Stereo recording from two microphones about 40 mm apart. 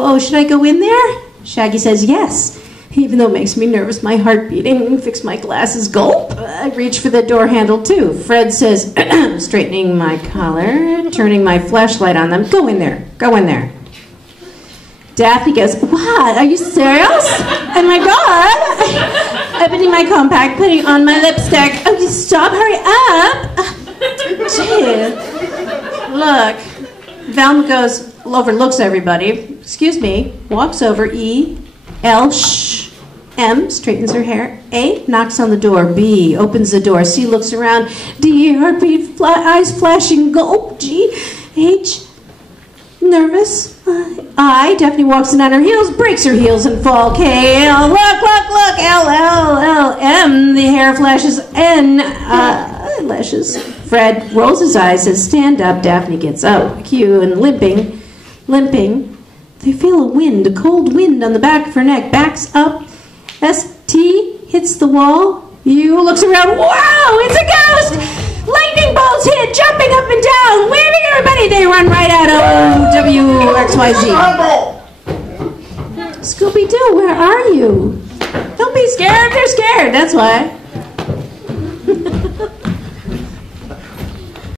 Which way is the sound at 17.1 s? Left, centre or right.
Centre.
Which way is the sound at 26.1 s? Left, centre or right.
Right.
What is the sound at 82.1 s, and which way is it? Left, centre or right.
Chuckle, centre.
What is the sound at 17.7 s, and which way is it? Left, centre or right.
A woman's voice, right.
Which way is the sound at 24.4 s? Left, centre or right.
Centre.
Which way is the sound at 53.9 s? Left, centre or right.
Right.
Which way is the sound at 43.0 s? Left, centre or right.
Right.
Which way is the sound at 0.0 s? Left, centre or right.
Right.